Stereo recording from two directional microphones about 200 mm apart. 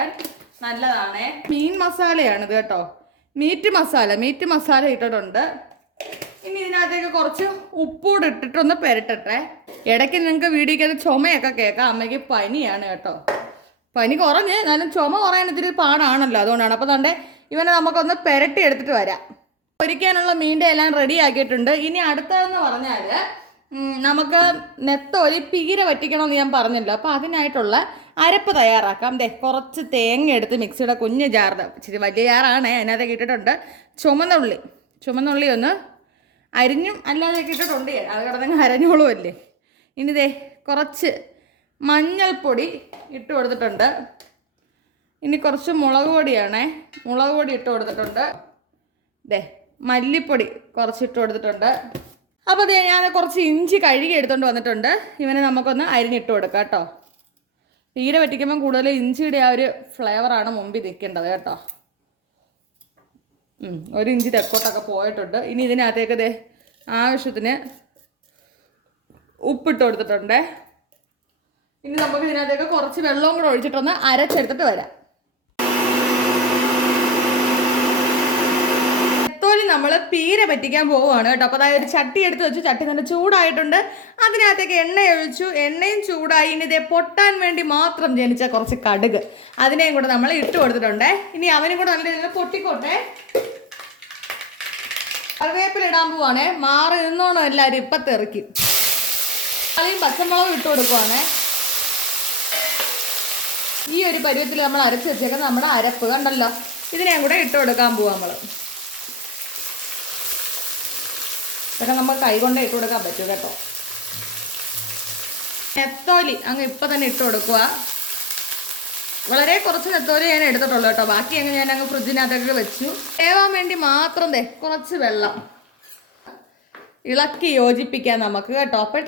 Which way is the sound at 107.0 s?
40° left (ahead or behind).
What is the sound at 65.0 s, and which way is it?
Speech, 60° right (ahead or behind).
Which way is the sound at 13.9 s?
40° right (ahead or behind).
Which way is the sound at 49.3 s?
60° right (ahead or behind).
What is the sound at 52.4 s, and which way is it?
A woman's voice, 25° right (ahead or behind).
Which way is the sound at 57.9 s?
55° right (ahead or behind).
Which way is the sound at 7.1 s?
60° right (ahead or behind).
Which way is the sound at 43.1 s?
60° right (ahead or behind).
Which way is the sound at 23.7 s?
45° right (ahead or behind).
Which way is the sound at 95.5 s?
20° left (ahead or behind).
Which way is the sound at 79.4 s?
40° left (ahead or behind).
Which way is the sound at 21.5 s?
30° right (ahead or behind).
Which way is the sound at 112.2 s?
45° left (ahead or behind).